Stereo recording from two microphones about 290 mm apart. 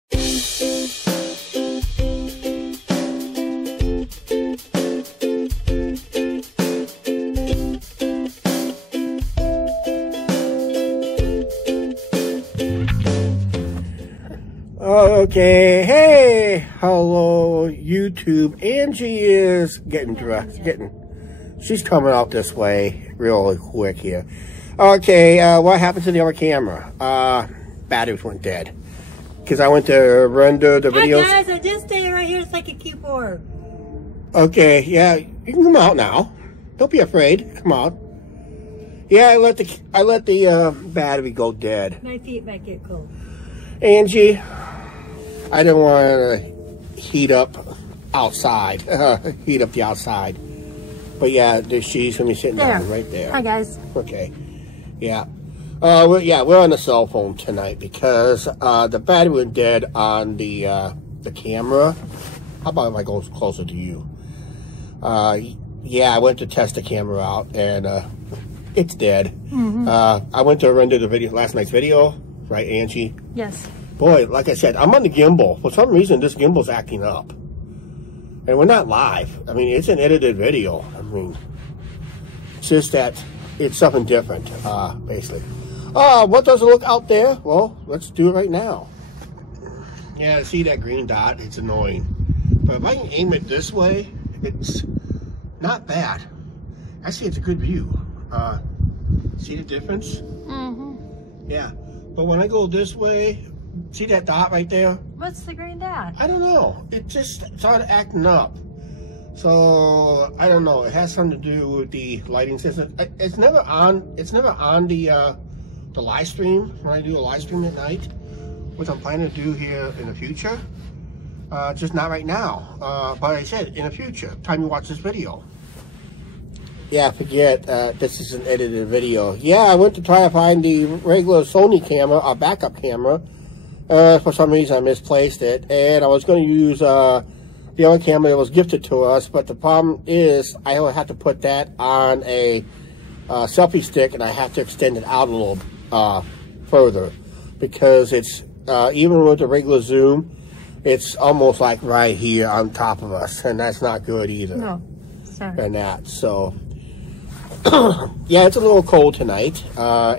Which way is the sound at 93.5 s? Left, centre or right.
Centre.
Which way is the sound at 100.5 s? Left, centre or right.
Centre.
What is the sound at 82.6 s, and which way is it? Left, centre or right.
Speech, centre.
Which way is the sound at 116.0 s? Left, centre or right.
Right.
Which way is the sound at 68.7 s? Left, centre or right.
Centre.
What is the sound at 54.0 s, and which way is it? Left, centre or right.
Speech, left.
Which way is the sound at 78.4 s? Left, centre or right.
Left.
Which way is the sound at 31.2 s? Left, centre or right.
Right.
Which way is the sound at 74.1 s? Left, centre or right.
Left.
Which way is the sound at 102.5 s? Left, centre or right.
Right.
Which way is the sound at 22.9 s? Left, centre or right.
Centre.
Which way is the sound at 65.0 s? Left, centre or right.
Centre.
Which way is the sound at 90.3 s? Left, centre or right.
Centre.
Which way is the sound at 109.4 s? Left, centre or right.
Right.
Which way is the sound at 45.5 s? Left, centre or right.
Centre.